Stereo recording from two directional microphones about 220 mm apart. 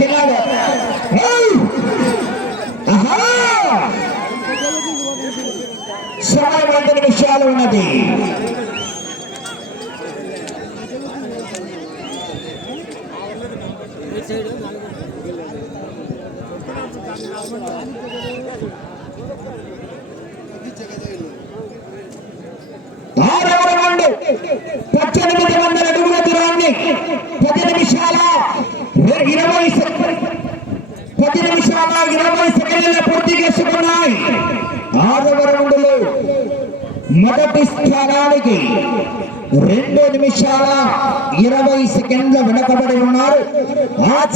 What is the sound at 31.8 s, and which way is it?
A man's voice, 50° left (ahead or behind).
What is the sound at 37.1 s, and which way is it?
A man's voice, 50° left (ahead or behind).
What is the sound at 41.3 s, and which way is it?
Speech, 50° left (ahead or behind).